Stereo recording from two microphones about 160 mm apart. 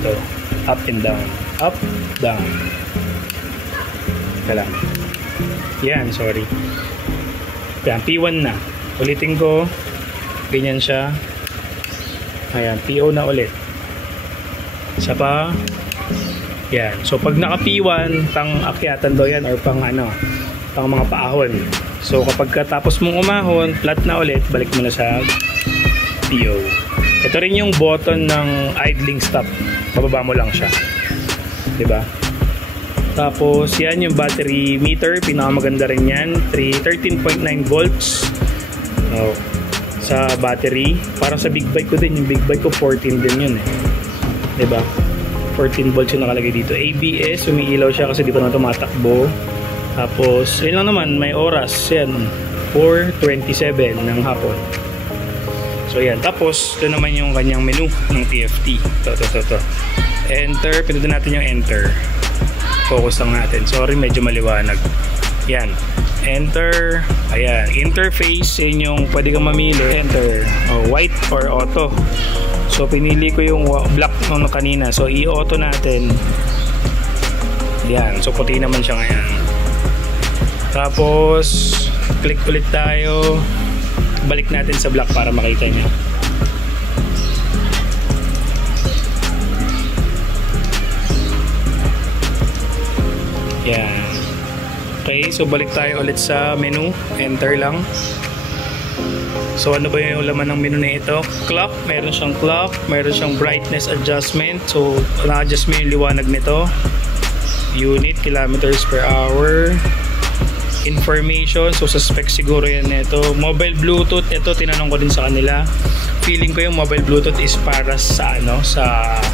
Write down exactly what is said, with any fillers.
So, up and down. Up, down. Ito lang. Yan, sorry. Yan, P one na. Ulitin ko. Ganyan siya. Ayan, P O na ulit. Isa pa. Yan. So, pag naka P one, pang akyatan daw yan or pang ano, pang mga paahon. So, kapag katapos mong umahon, flat na ulit, balik mo na sa P O. Ito rin yung button ng idling stop. Bababa mo lang siya. Diba? Tapos, yan yung battery meter. Pinakamaganda rin yan. thirteen point nine volts. Oh, sa battery. Parang sa big bike ko din. Yung big bike ko, fourteen din yun eh. Diba? fourteen volts yung nakalagay dito. A B S, umiilaw siya kasi di pa na tumatakbo. Tapos, yun lang naman, may oras. Yan, four twenty-seven ng hapon. So, yan. Tapos, ito naman yung kanyang menu ng T F T. Ito, ito, ito, ito. Enter. Pinutin natin yung enter. Focus lang natin. Sorry, medyo maliwanag. Yan. Enter. Ayan. Interface. Yun yung pwede kang mamili. Enter. Oh, white or auto. So, pinili ko yung black nung kanina. So, i-auto natin. Yan. So, puti naman siya ngayon. Tapos, click ulit tayo. Balik natin sa black para makita nyo. Yan. Okay, so balik tayo ulit sa menu. Enter lang. So ano ba yung laman ng menu na ito? Clock, meron siyang clock, meron siyang brightness adjustment. So na-adjust mo yung liwanag nito. Unit, kilometers per hour. Information, so sa specs siguro yan nito. Mobile Bluetooth, ito tinanong ko din sa kanila. Feeling ko yung mobile Bluetooth is para sa ano, sa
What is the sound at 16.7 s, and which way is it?
Speech, 5° left (ahead or behind).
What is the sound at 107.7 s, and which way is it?
Speech, 30° left (ahead or behind).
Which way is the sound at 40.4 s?
20° left (ahead or behind).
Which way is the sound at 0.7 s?
20° left (ahead or behind).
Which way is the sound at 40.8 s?
Centre (ahead or behind).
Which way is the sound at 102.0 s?
35° left (ahead or behind).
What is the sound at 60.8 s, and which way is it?
Speech, 15° left (ahead or behind).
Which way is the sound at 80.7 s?
5° left (ahead or behind).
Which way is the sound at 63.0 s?
20° left (ahead or behind).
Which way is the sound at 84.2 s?
30° left (ahead or behind).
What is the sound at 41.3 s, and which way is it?
Speech, 20° left (ahead or behind).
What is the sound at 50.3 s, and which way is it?
Speech, 10° left (ahead or behind).